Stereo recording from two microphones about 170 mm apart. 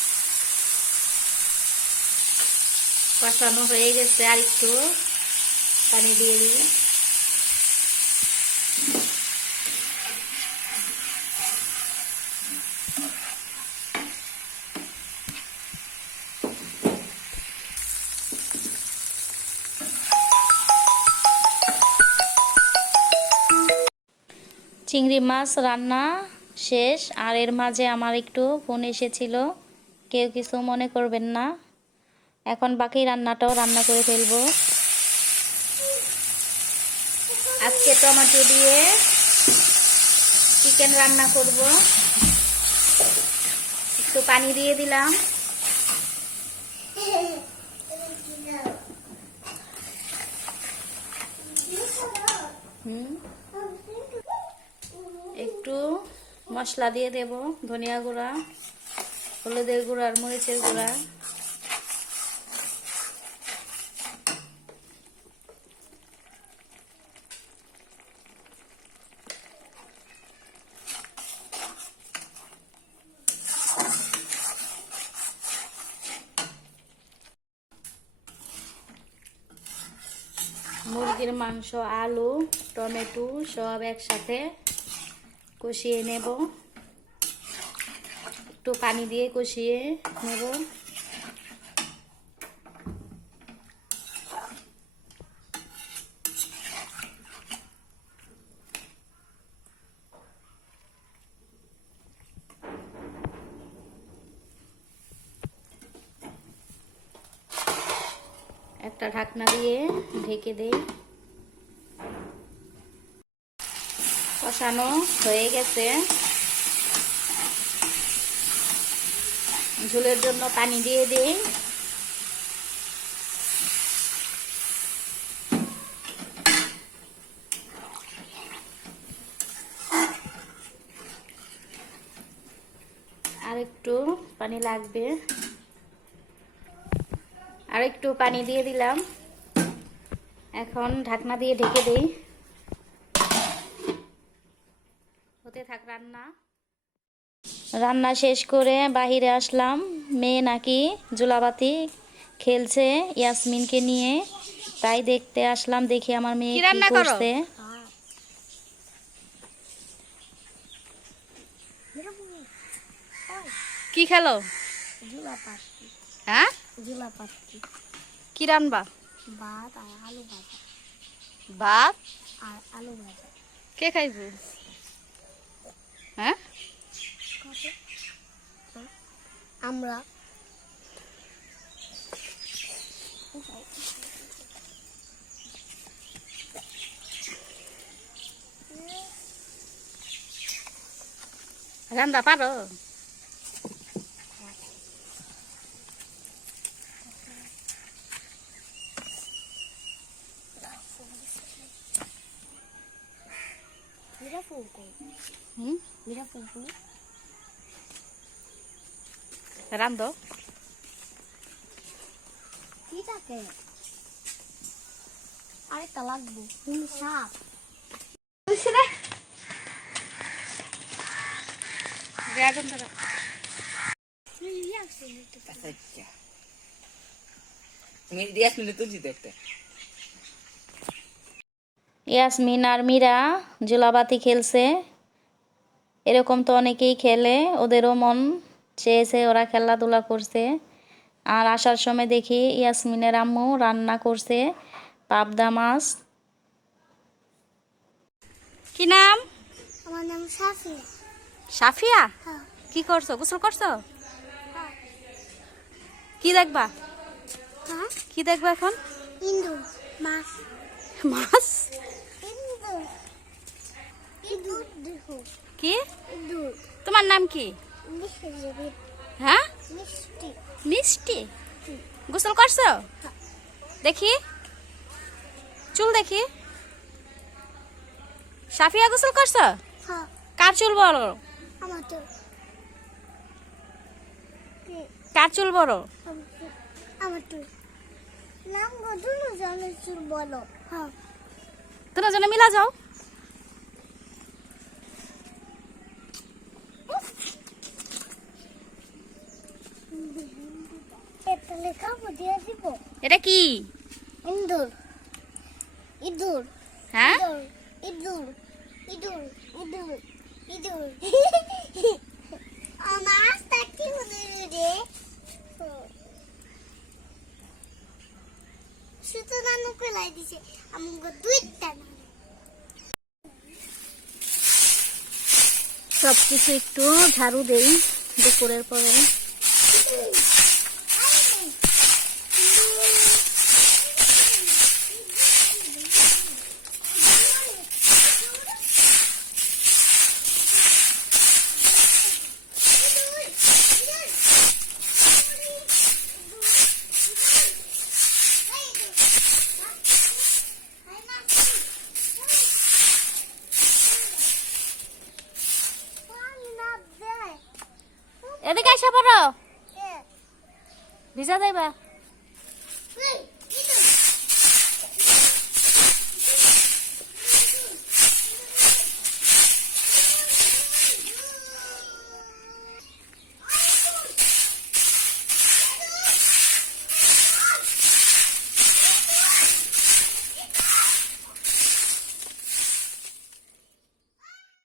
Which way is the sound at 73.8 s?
20° left (ahead or behind).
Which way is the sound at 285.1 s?
5° left (ahead or behind).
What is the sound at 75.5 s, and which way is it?
Rub, centre (ahead or behind).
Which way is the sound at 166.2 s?
5° left (ahead or behind).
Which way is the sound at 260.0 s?
30° left (ahead or behind).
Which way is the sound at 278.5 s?
10° right (ahead or behind).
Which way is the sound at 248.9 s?
10° left (ahead or behind).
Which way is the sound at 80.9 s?
Centre (ahead or behind).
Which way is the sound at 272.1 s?
Centre (ahead or behind).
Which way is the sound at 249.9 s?
20° left (ahead or behind).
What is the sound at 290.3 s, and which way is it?
A child's voice, 10° left (ahead or behind).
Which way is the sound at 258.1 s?
5° left (ahead or behind).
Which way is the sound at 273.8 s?
Centre (ahead or behind).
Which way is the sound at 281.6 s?
15° left (ahead or behind).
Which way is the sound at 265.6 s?
10° left (ahead or behind).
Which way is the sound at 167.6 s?
5° left (ahead or behind).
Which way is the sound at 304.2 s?
15° right (ahead or behind).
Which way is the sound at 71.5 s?
5° left (ahead or behind).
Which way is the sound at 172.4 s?
15° left (ahead or behind).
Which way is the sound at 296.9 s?
15° left (ahead or behind).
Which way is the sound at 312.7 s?
15° left (ahead or behind).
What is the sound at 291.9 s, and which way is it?
A woman's voice, 5° left (ahead or behind).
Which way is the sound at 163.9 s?
5° left (ahead or behind).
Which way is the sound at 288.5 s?
35° left (ahead or behind).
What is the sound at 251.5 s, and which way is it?
Speech, 5° left (ahead or behind).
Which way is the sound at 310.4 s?
30° left (ahead or behind).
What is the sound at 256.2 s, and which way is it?
Speech, 5° left (ahead or behind).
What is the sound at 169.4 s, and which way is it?
Speech, 15° left (ahead or behind).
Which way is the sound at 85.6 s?
Centre (ahead or behind).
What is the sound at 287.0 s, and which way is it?
A child's voice, 15° left (ahead or behind).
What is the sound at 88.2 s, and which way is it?
Speech, 5° right (ahead or behind).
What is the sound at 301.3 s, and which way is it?
A child's voice, 5° right (ahead or behind).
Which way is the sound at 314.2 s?
35° left (ahead or behind).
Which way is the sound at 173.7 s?
5° left (ahead or behind).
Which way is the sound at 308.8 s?
30° left (ahead or behind).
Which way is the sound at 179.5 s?
20° left (ahead or behind).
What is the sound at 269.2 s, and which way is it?
Speech, centre (ahead or behind).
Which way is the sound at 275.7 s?
Centre (ahead or behind).